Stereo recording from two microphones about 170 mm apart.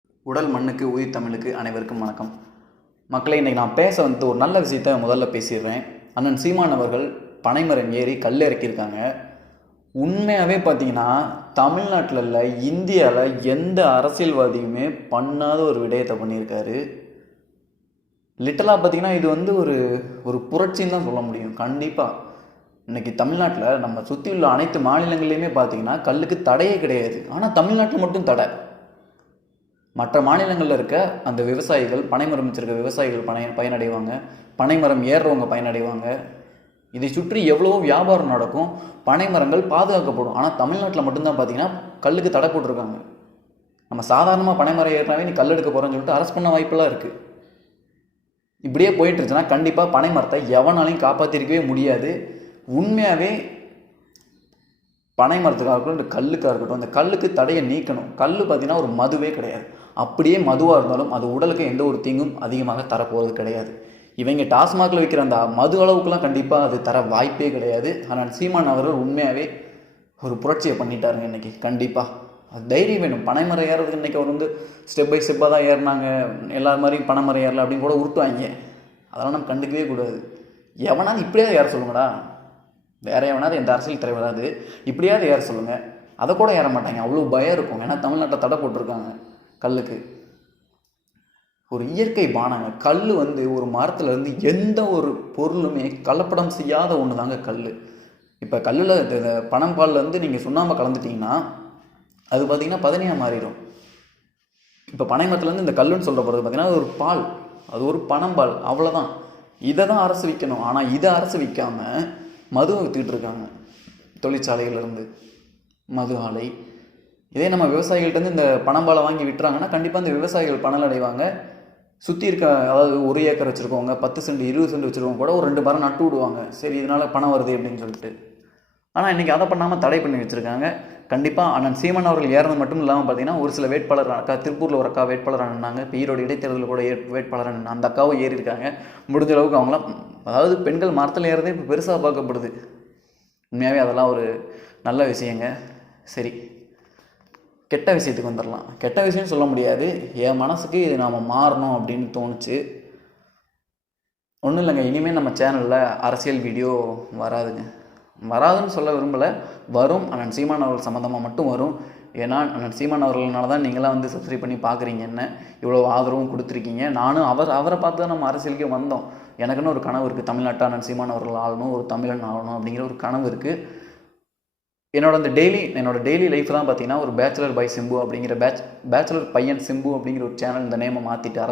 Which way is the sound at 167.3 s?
25° right (ahead or behind).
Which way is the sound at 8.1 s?
20° right (ahead or behind).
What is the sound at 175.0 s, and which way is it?
Speech, 10° right (ahead or behind).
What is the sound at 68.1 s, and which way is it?
A man's voice, 20° right (ahead or behind).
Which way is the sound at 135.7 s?
Centre (ahead or behind).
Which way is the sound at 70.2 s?
20° right (ahead or behind).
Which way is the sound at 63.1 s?
30° right (ahead or behind).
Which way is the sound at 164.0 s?
20° right (ahead or behind).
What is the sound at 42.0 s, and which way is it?
A man's voice, 55° right (ahead or behind).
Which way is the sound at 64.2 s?
10° right (ahead or behind).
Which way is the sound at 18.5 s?
15° right (ahead or behind).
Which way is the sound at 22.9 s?
20° right (ahead or behind).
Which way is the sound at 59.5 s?
15° right (ahead or behind).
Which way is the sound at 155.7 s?
10° left (ahead or behind).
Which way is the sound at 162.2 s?
10° right (ahead or behind).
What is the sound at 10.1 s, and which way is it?
A woman's voice, 35° right (ahead or behind).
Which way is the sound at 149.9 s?
40° right (ahead or behind).